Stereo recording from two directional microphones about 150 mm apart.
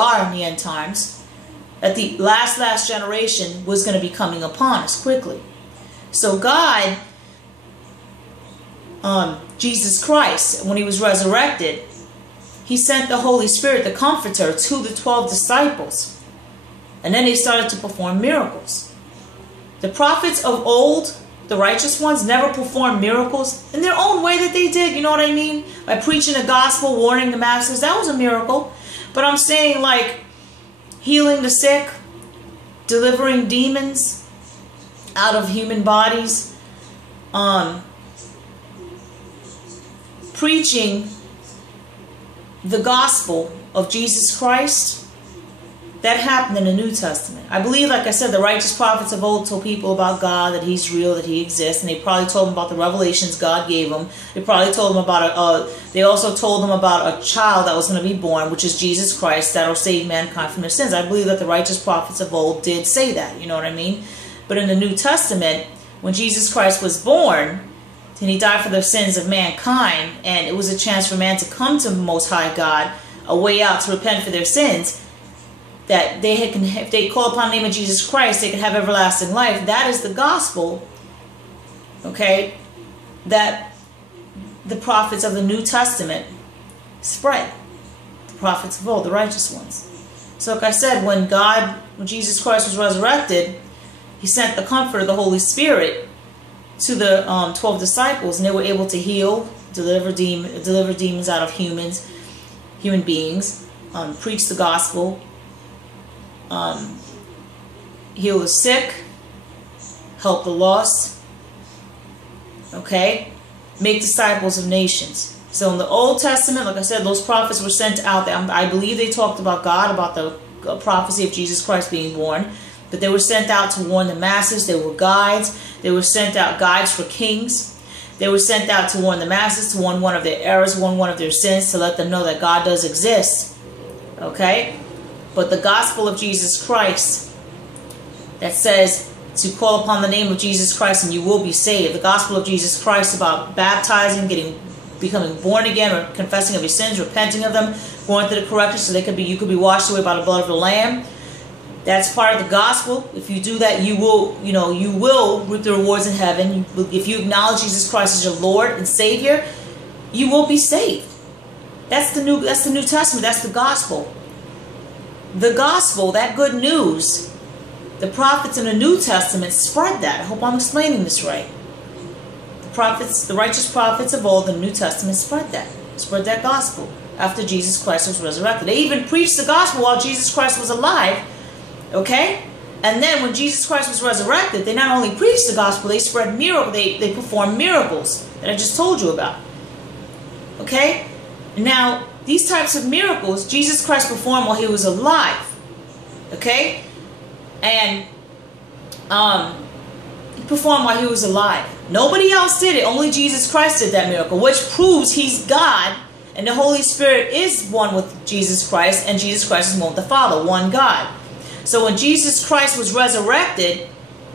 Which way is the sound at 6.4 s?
15° left (ahead or behind).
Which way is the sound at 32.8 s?
15° left (ahead or behind).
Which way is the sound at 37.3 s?
15° left (ahead or behind).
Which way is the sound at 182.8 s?
15° left (ahead or behind).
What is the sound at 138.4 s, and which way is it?
Speech, 10° left (ahead or behind).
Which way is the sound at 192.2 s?
15° left (ahead or behind).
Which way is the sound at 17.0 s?
15° left (ahead or behind).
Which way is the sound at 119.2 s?
15° left (ahead or behind).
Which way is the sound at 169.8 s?
Centre (ahead or behind).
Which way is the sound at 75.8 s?
15° left (ahead or behind).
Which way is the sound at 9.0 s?
20° left (ahead or behind).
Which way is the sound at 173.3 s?
15° left (ahead or behind).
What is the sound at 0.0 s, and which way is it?
Speech, 15° left (ahead or behind).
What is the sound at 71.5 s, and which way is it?
Speech, 15° left (ahead or behind).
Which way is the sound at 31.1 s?
15° left (ahead or behind).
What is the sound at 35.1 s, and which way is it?
Speech, 15° left (ahead or behind).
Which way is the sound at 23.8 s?
15° left (ahead or behind).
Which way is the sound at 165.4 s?
15° left (ahead or behind).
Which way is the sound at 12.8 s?
15° left (ahead or behind).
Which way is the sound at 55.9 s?
15° left (ahead or behind).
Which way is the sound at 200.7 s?
15° left (ahead or behind).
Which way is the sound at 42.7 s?
15° left (ahead or behind).